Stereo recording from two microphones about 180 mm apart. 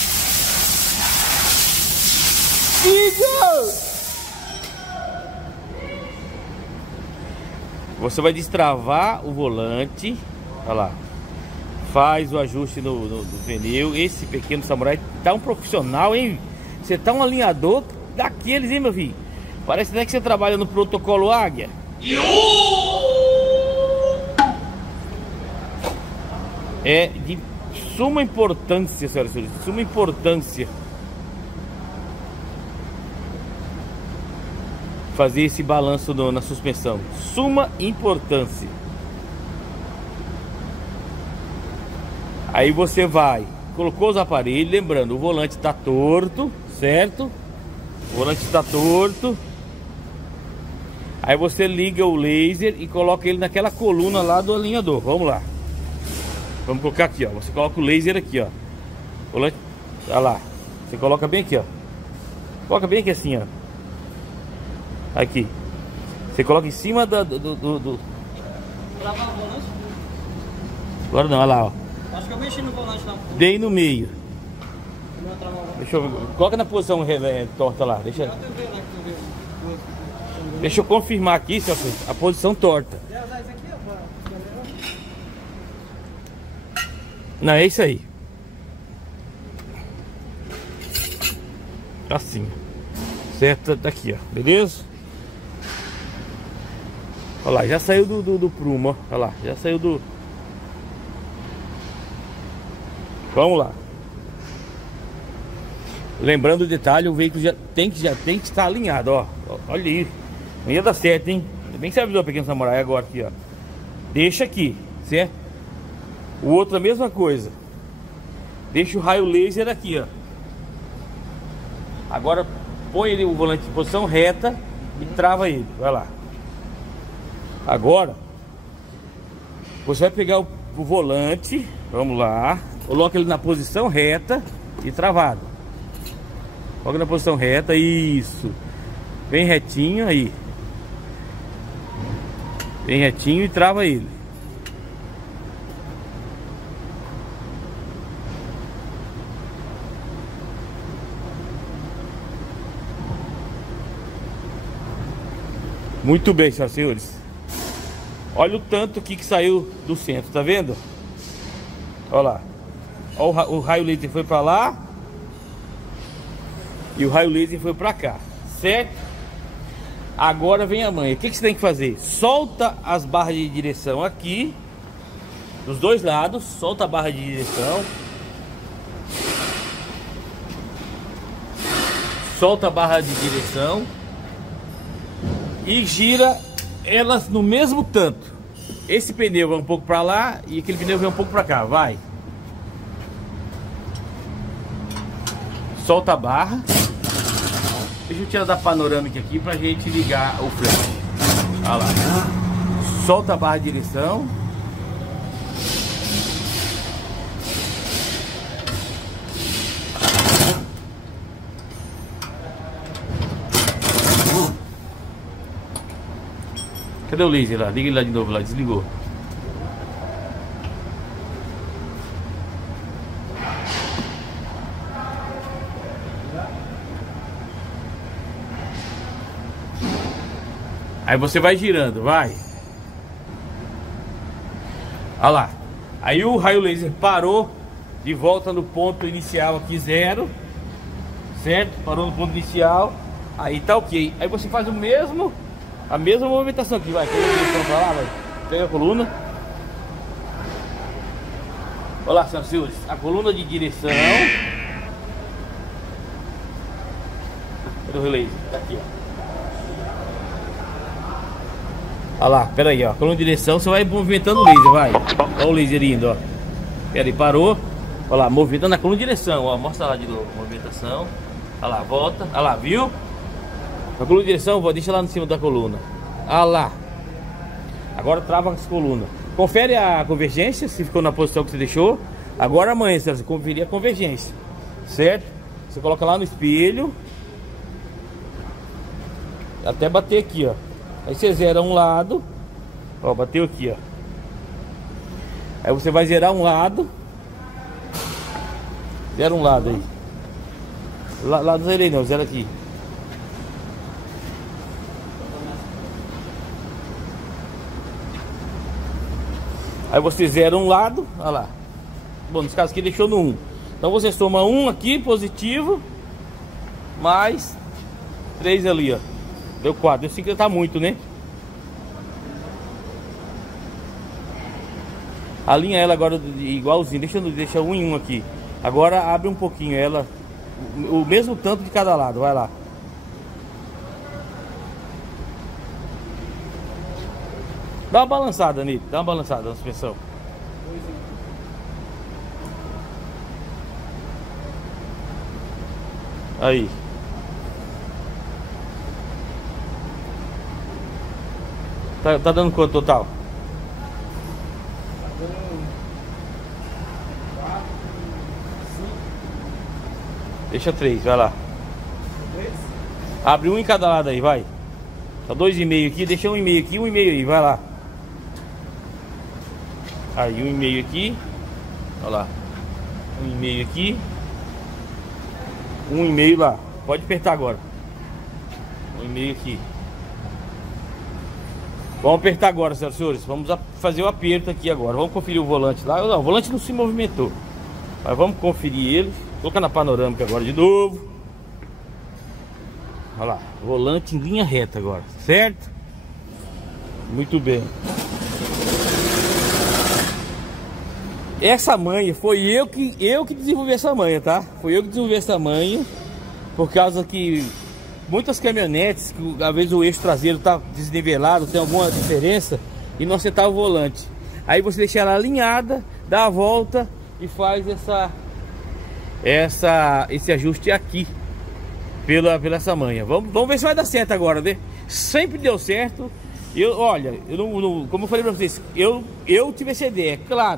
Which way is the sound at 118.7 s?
5° right (ahead or behind).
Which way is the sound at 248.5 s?
25° right (ahead or behind).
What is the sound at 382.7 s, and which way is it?
A man's voice, centre (ahead or behind).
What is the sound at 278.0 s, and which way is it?
Speech, 10° right (ahead or behind).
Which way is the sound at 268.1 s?
15° right (ahead or behind).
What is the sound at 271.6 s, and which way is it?
Speech, 5° right (ahead or behind).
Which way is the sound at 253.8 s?
Centre (ahead or behind).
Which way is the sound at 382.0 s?
10° right (ahead or behind).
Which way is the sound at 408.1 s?
20° right (ahead or behind).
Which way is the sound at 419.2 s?
5° right (ahead or behind).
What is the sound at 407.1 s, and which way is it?
Speech, 5° right (ahead or behind).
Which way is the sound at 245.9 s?
5° right (ahead or behind).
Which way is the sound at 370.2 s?
10° right (ahead or behind).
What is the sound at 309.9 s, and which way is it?
A man's voice, 10° right (ahead or behind).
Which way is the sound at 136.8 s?
15° right (ahead or behind).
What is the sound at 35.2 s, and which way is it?
A man's voice, 5° right (ahead or behind).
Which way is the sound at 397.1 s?
25° right (ahead or behind).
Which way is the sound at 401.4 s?
15° right (ahead or behind).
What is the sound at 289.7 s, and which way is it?
A man's voice, 25° right (ahead or behind).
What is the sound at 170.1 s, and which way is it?
A man's voice, 20° right (ahead or behind).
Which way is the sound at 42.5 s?
10° right (ahead or behind).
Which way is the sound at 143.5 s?
10° right (ahead or behind).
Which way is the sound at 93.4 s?
20° right (ahead or behind).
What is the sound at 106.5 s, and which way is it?
A man's voice, 20° right (ahead or behind).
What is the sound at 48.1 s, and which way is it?
Speech, 10° right (ahead or behind).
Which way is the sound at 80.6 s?
5° right (ahead or behind).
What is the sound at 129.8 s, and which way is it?
A man's voice, 20° right (ahead or behind).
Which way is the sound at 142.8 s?
10° right (ahead or behind).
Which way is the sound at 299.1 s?
25° right (ahead or behind).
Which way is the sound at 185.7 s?
20° right (ahead or behind).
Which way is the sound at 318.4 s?
5° right (ahead or behind).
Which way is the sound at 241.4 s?
5° left (ahead or behind).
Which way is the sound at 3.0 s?
20° right (ahead or behind).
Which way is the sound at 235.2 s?
Centre (ahead or behind).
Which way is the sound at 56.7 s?
Centre (ahead or behind).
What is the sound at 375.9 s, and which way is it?
Speech, 15° right (ahead or behind).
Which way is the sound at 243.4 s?
Centre (ahead or behind).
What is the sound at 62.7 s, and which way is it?
Speech, 15° right (ahead or behind).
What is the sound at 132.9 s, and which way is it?
A man's voice, 25° right (ahead or behind).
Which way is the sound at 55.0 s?
20° right (ahead or behind).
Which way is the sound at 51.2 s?
10° right (ahead or behind).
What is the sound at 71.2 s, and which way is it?
Speech, 5° left (ahead or behind).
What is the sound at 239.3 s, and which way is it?
Speech, 15° left (ahead or behind).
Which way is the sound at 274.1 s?
5° left (ahead or behind).